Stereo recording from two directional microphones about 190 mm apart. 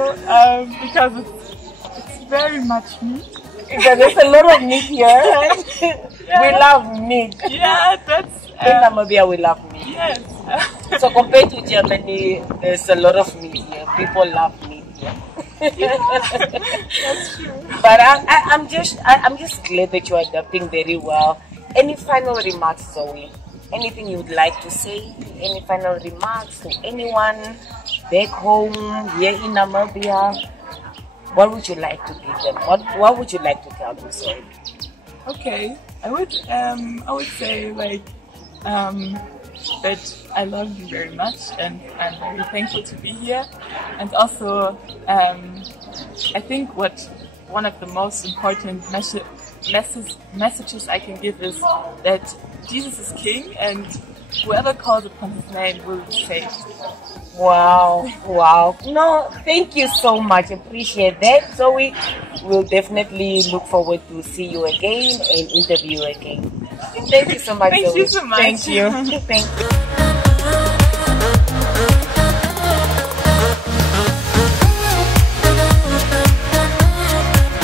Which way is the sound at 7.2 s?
5° left (ahead or behind).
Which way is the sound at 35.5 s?
15° left (ahead or behind).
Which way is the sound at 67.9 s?
10° left (ahead or behind).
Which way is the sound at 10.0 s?
5° left (ahead or behind).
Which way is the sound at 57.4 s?
Centre (ahead or behind).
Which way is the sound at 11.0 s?
5° right (ahead or behind).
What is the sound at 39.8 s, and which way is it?
A woman's voice, 15° left (ahead or behind).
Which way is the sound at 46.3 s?
15° left (ahead or behind).